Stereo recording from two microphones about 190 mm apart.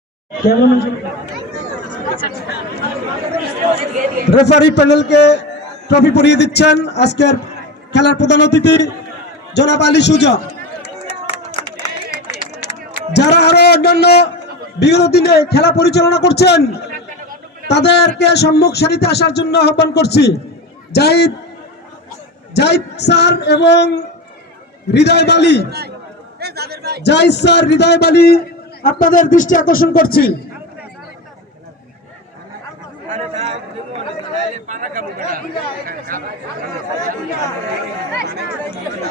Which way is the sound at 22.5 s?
65° left (ahead or behind).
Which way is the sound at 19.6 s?
60° left (ahead or behind).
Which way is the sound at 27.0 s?
65° left (ahead or behind).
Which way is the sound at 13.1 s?
60° left (ahead or behind).